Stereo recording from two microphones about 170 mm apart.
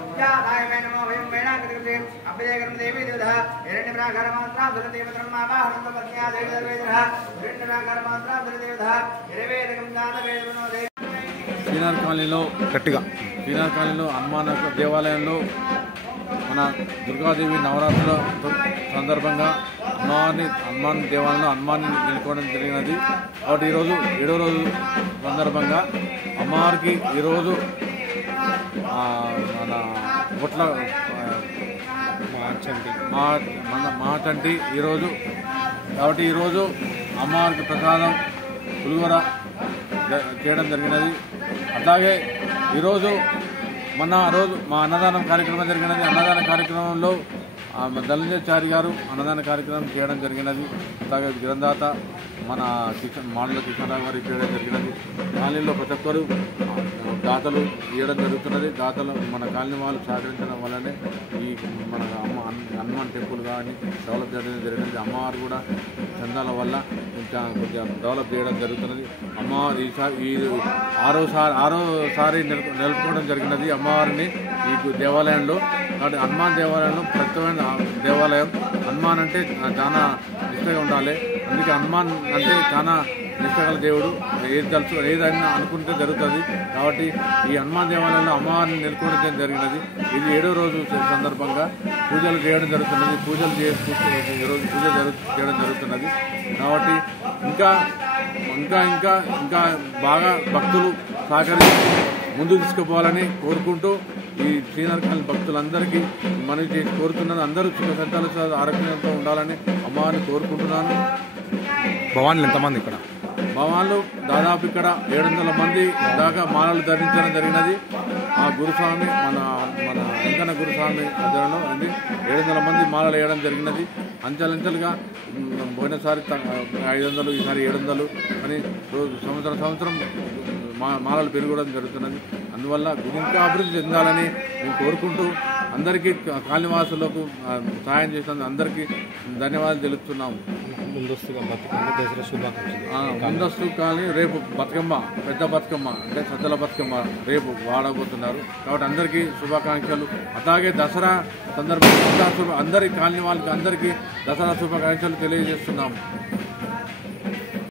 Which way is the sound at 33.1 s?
35° right (ahead or behind).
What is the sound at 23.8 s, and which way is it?
Speech, 35° right (ahead or behind).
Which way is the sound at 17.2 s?
35° right (ahead or behind).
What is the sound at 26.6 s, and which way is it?
Speech, 35° right (ahead or behind).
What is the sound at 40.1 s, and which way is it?
Speech, 35° right (ahead or behind).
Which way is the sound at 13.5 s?
35° right (ahead or behind).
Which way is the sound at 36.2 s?
35° right (ahead or behind).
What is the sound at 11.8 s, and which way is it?
Speech, 35° right (ahead or behind).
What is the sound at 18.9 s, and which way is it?
Speech, 35° right (ahead or behind).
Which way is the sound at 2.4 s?
90° right.